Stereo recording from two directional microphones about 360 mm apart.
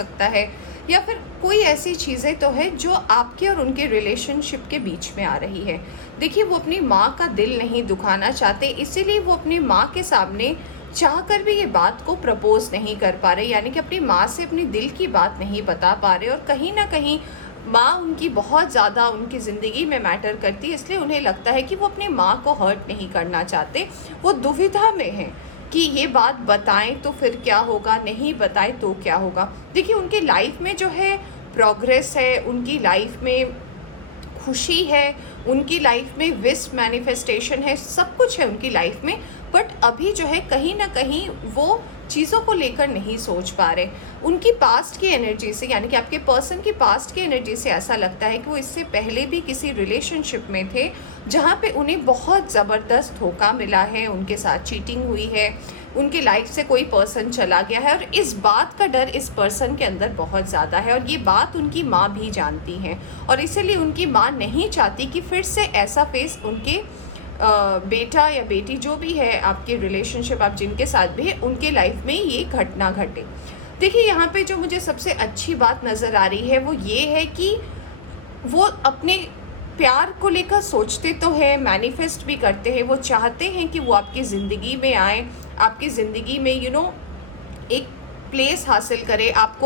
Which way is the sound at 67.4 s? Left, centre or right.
Centre.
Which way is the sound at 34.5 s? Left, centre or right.
Left.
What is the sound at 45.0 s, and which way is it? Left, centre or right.
A woman's voice, left.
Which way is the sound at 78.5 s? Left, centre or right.
Centre.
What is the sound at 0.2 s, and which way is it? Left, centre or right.
A woman's voice, left.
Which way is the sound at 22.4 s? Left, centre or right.
Left.